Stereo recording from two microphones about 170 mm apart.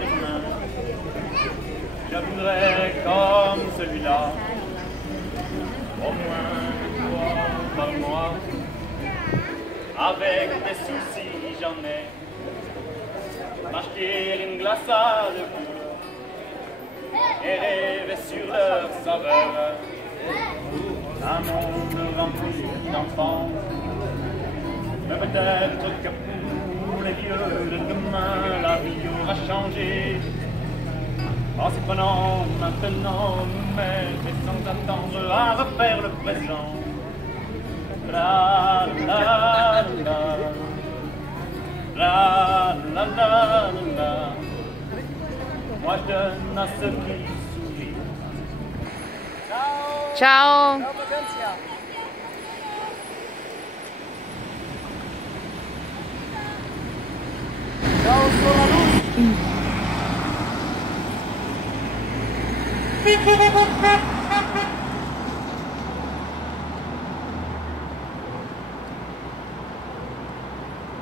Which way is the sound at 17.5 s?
Centre (ahead or behind).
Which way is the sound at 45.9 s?
10° right (ahead or behind).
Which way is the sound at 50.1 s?
Centre (ahead or behind).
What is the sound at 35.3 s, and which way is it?
Speech, 10° left (ahead or behind).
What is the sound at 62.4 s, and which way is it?
Vehicle, 65° right (ahead or behind).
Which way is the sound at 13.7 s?
10° left (ahead or behind).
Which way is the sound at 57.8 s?
55° right (ahead or behind).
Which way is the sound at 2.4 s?
5° left (ahead or behind).